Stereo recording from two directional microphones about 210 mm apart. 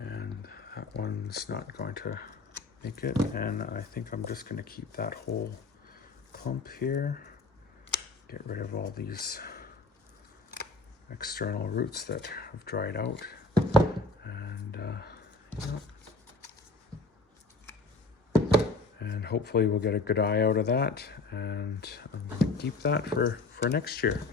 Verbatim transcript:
And that one's not going to make it. And I think I'm just gonna keep that whole clump here. Get rid of all these external roots that have dried out. And uh, yeah. And hopefully we'll get a good eye out of that. And I'm gonna keep that for, for next year.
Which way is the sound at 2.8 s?
45° left (ahead or behind).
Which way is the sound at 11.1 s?
45° left (ahead or behind).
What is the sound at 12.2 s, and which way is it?
Speech, 50° left (ahead or behind).